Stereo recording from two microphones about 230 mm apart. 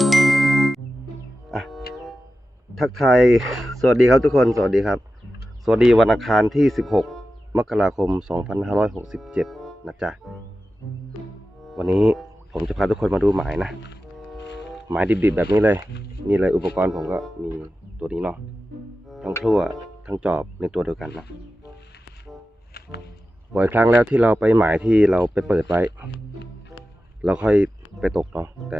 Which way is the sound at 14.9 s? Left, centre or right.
Centre.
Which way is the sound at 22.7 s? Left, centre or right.
Left.